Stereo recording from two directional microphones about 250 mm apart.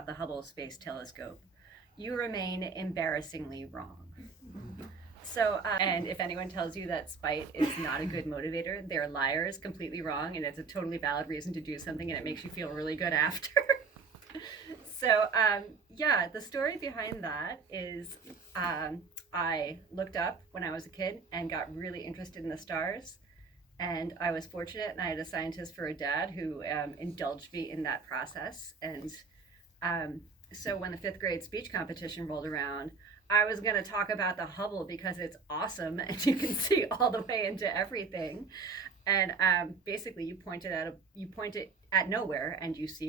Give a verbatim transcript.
the Hubble Space Telescope, you remain embarrassingly wrong. So, uh, and if anyone tells you that spite is not a good motivator, they're liars, completely wrong, and it's a totally valid reason to do something, and it makes you feel really good after. So, um, yeah, the story behind that is um, I looked up when I was a kid and got really interested in the stars, and I was fortunate, and I had a scientist for a dad who um, indulged me in that process, and um, so when the fifth grade speech competition rolled around, I was going to talk about the Hubble because it's awesome and you can see all the way into everything. And um, basically you pointed at a, you point it at nowhere and you see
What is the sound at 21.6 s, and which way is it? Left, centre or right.
Speech, centre.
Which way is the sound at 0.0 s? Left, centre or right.
Centre.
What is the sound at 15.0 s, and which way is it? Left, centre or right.
A woman's voice, centre.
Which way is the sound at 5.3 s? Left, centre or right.
Centre.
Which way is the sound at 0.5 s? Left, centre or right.
Centre.